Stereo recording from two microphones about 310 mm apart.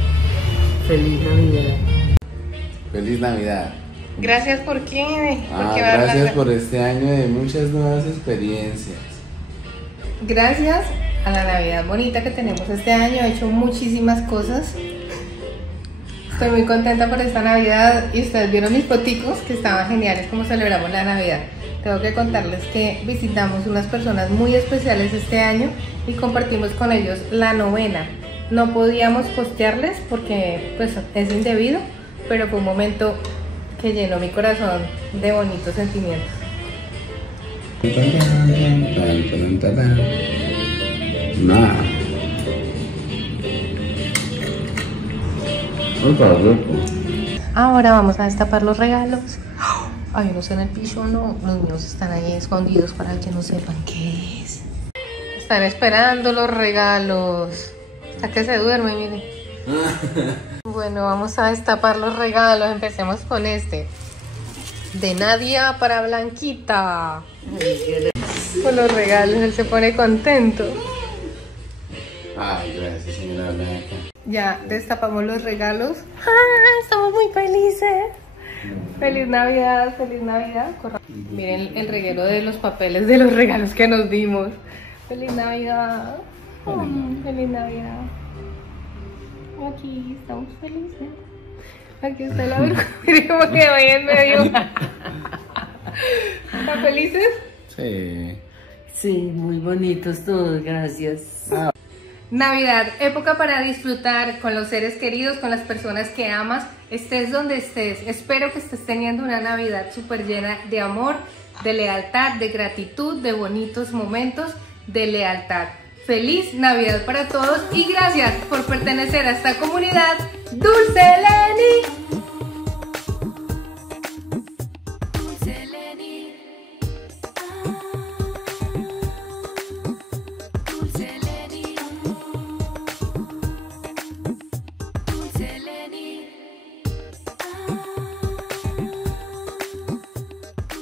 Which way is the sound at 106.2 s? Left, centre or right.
Centre.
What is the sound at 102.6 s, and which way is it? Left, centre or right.
A woman's voice, centre.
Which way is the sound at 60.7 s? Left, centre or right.
Centre.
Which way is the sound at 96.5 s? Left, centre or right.
Centre.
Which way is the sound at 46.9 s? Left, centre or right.
Centre.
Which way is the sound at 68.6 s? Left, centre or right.
Centre.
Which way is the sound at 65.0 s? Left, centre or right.
Centre.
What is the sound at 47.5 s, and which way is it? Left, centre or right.
A woman's voice, centre.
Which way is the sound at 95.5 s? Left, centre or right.
Left.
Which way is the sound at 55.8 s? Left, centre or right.
Centre.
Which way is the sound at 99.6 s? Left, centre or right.
Centre.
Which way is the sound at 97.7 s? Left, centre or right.
Centre.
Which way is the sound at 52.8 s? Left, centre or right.
Centre.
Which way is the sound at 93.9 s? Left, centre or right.
Centre.